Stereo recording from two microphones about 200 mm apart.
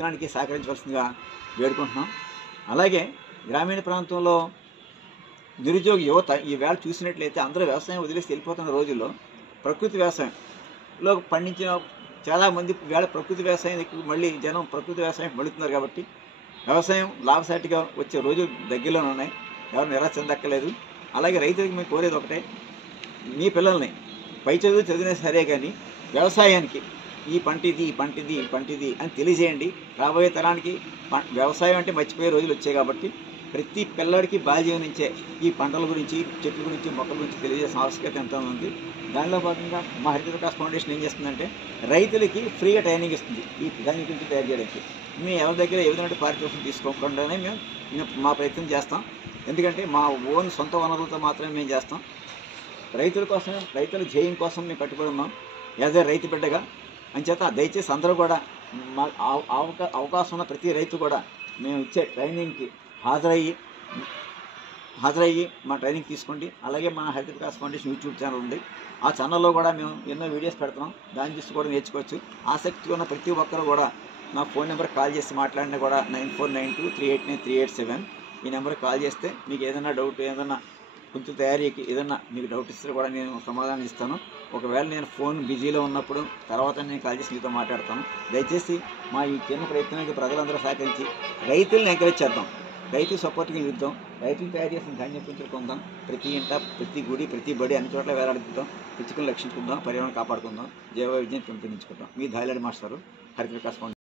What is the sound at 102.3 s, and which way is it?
A man's voice, 30° left (ahead or behind).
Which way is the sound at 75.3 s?
25° left (ahead or behind).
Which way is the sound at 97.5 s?
30° left (ahead or behind).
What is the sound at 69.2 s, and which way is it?
Speech, 25° left (ahead or behind).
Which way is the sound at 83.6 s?
25° left (ahead or behind).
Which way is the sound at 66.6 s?
25° left (ahead or behind).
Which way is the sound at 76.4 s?
35° left (ahead or behind).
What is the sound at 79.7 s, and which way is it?
Speech, 25° left (ahead or behind).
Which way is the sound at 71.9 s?
30° left (ahead or behind).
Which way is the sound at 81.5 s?
30° left (ahead or behind).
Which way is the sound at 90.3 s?
35° left (ahead or behind).